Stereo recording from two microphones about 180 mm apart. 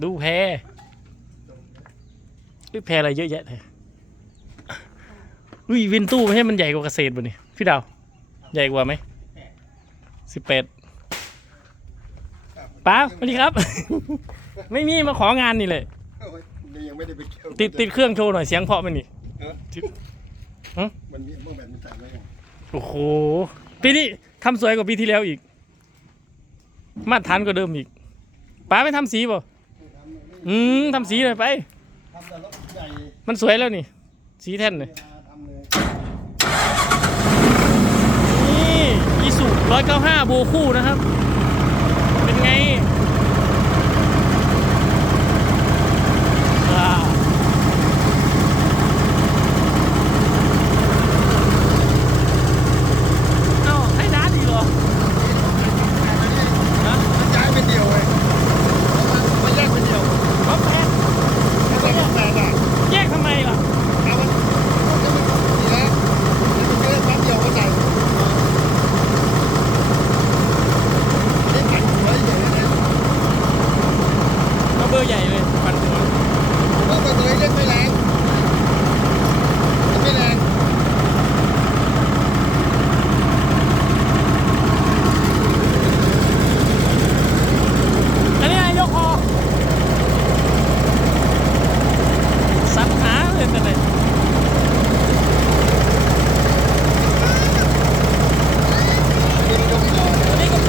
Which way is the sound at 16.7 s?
30° right (ahead or behind).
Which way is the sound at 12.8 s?
5° left (ahead or behind).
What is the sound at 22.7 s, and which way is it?
Speech, 5° right (ahead or behind).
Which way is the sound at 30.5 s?
5° left (ahead or behind).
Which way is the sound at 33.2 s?
Centre (ahead or behind).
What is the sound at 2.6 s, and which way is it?
Speech, 5° left (ahead or behind).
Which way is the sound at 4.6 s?
5° right (ahead or behind).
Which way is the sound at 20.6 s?
60° right (ahead or behind).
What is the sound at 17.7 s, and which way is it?
Speech, centre (ahead or behind).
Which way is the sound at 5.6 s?
5° right (ahead or behind).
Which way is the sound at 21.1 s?
65° right (ahead or behind).